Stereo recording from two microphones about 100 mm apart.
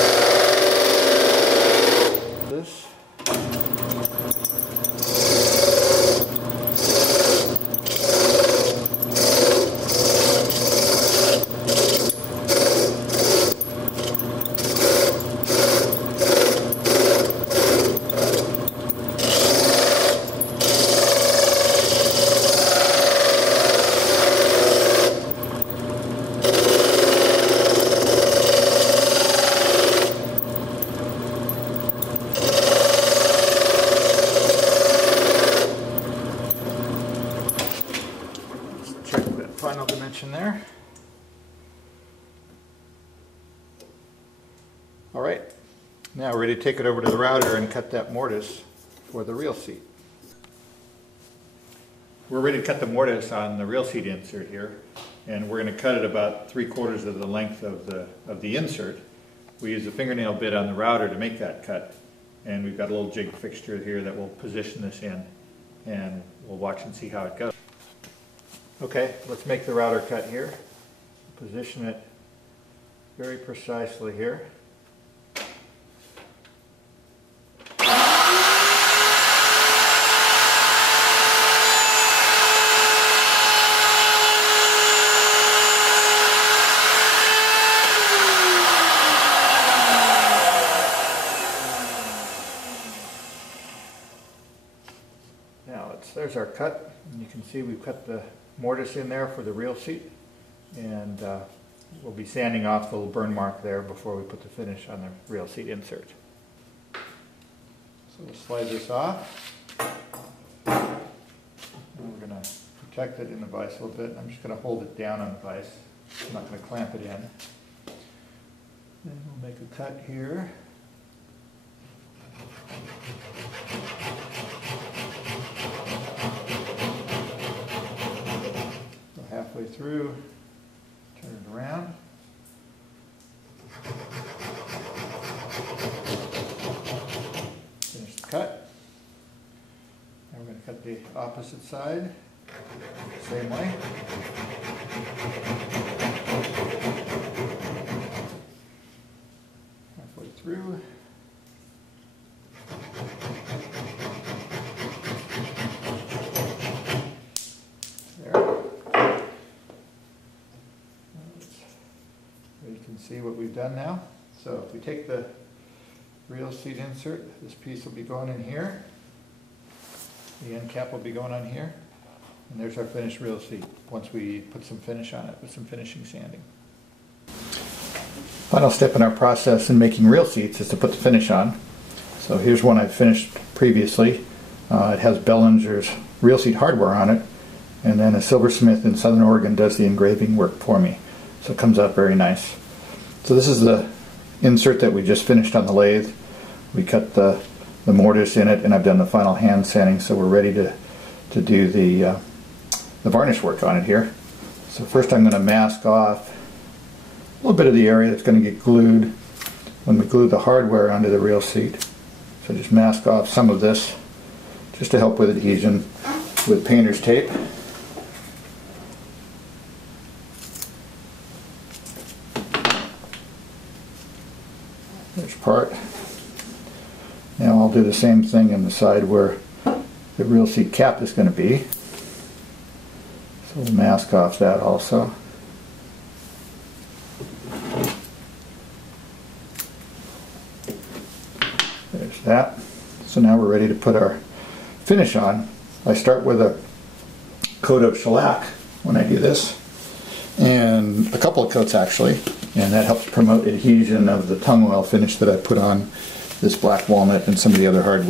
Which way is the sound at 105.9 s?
Centre (ahead or behind).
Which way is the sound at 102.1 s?
Centre (ahead or behind).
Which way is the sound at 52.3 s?
5° left (ahead or behind).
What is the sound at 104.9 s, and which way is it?
Speech, 10° right (ahead or behind).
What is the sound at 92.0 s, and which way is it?
Vacuum cleaner, 10° right (ahead or behind).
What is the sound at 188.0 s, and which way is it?
Speech, 25° right (ahead or behind).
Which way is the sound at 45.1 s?
10° right (ahead or behind).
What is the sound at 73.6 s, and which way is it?
Speech, 10° right (ahead or behind).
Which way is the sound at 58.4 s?
5° left (ahead or behind).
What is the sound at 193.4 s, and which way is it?
Speech, 30° right (ahead or behind).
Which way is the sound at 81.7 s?
5° right (ahead or behind).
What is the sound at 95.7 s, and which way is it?
Speech, 15° right (ahead or behind).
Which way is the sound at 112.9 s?
Centre (ahead or behind).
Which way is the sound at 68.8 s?
10° left (ahead or behind).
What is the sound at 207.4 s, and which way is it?
Speech, 25° right (ahead or behind).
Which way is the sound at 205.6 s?
30° right (ahead or behind).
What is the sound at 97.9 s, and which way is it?
Speech, 5° right (ahead or behind).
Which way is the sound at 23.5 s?
5° left (ahead or behind).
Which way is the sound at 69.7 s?
5° right (ahead or behind).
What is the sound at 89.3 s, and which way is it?
Hair dryer, 5° right (ahead or behind).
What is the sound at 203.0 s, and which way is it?
Speech, 35° right (ahead or behind).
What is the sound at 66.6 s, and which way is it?
Speech, 5° left (ahead or behind).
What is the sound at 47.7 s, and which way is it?
Speech, 5° right (ahead or behind).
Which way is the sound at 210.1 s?
25° right (ahead or behind).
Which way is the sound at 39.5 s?
25° left (ahead or behind).